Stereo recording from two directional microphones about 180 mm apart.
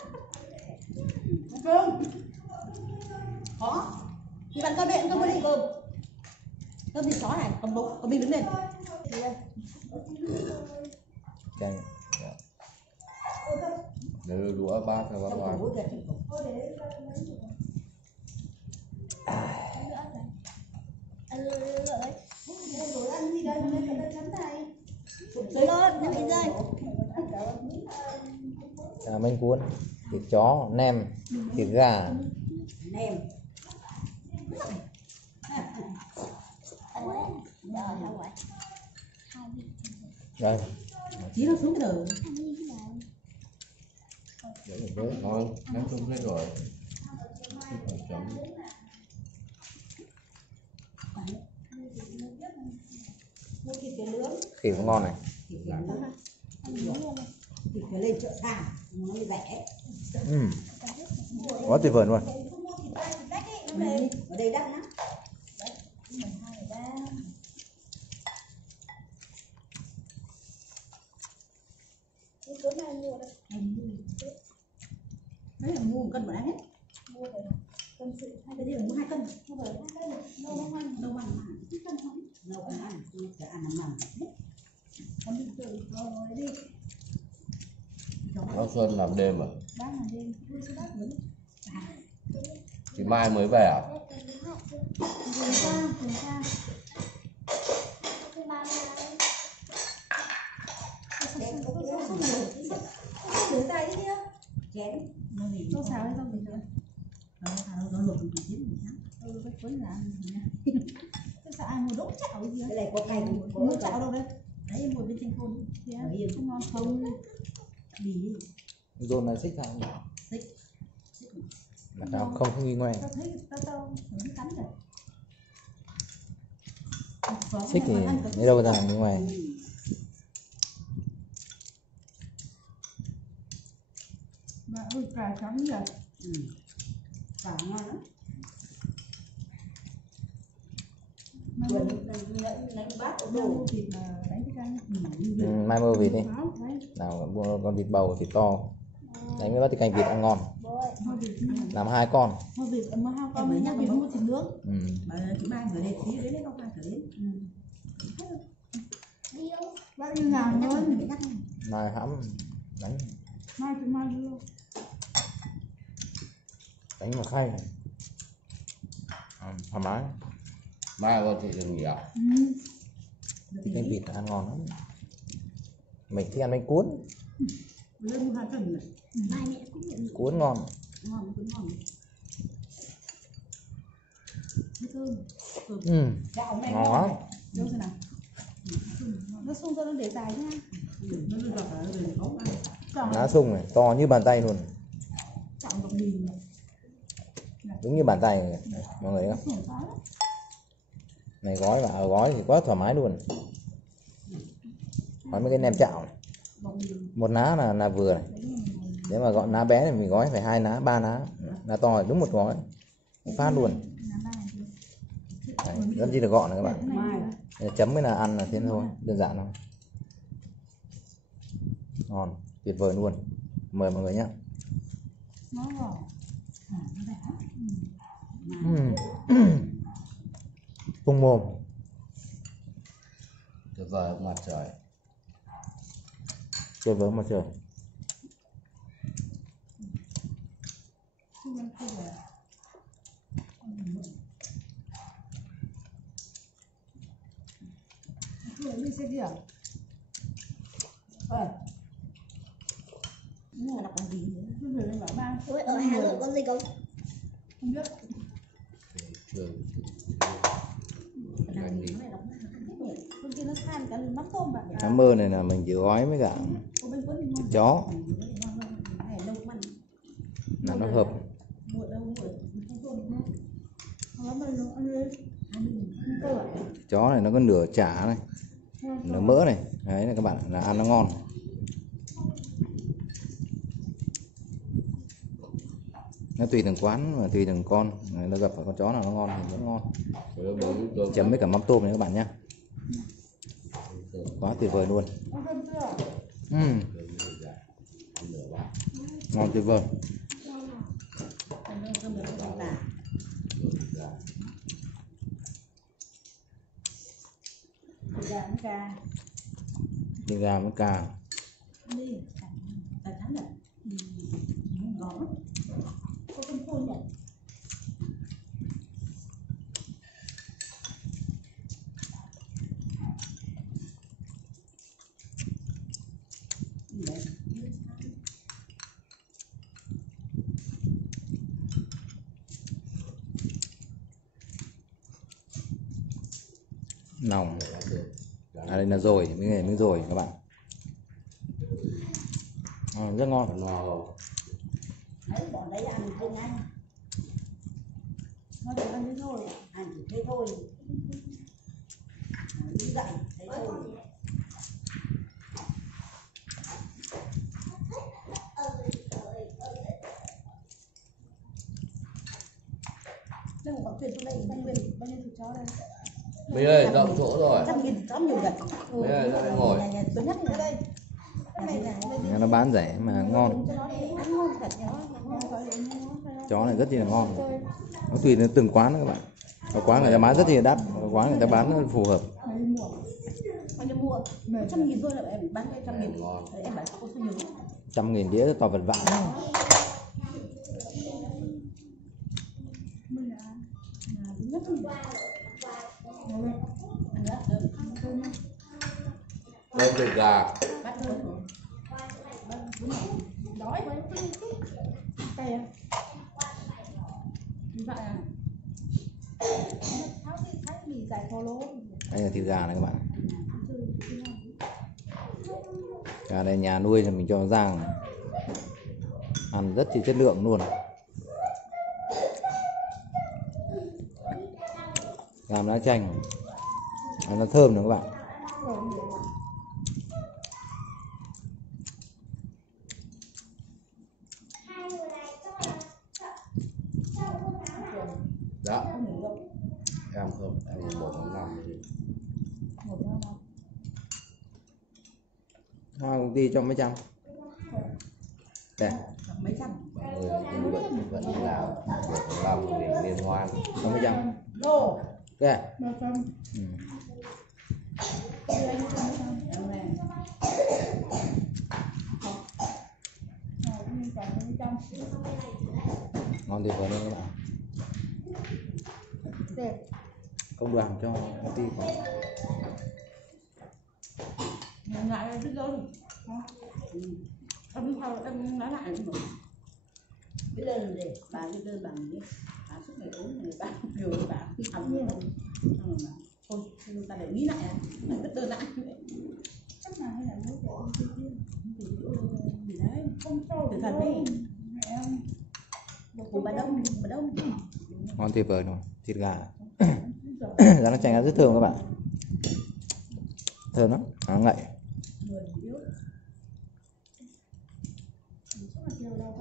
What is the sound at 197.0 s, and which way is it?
Typing, 15° left (ahead or behind).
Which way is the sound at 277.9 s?
55° left (ahead or behind).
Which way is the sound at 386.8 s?
40° left (ahead or behind).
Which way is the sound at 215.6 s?
15° left (ahead or behind).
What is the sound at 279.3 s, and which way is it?
Speech, 45° left (ahead or behind).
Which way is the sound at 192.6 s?
20° left (ahead or behind).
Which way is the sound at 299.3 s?
55° left (ahead or behind).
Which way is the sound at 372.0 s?
65° left (ahead or behind).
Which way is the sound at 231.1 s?
20° left (ahead or behind).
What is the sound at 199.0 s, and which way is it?
Speech, 15° left (ahead or behind).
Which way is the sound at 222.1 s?
20° left (ahead or behind).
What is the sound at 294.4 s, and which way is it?
Speech, 45° left (ahead or behind).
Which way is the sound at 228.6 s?
15° left (ahead or behind).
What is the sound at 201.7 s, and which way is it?
Speech, 30° left (ahead or behind).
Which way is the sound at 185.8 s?
25° left (ahead or behind).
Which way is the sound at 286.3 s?
60° left (ahead or behind).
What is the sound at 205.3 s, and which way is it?
Speech, 25° left (ahead or behind).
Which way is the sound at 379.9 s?
50° left (ahead or behind).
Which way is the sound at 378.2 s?
60° left (ahead or behind).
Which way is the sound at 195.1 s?
15° left (ahead or behind).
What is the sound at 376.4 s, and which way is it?
Speech, 50° left (ahead or behind).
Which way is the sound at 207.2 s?
20° left (ahead or behind).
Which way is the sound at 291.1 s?
70° left (ahead or behind).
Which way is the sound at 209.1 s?
25° left (ahead or behind).